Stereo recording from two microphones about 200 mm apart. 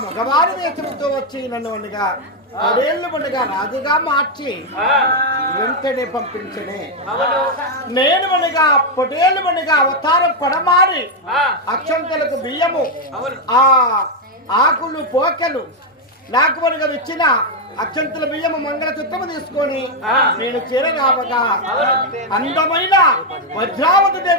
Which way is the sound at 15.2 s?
20° left (ahead or behind).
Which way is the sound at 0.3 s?
20° left (ahead or behind).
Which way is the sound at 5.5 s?
20° left (ahead or behind).